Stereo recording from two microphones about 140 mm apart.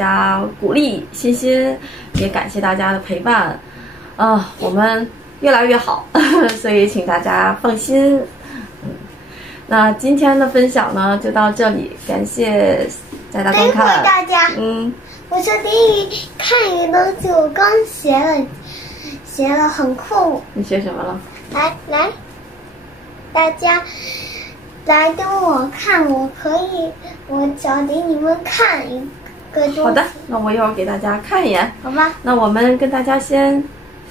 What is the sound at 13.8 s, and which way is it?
A child's voice, 20° left (ahead or behind).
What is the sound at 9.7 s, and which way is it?
A woman's voice, 5° left (ahead or behind).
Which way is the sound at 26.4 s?
25° left (ahead or behind).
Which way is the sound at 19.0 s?
20° left (ahead or behind).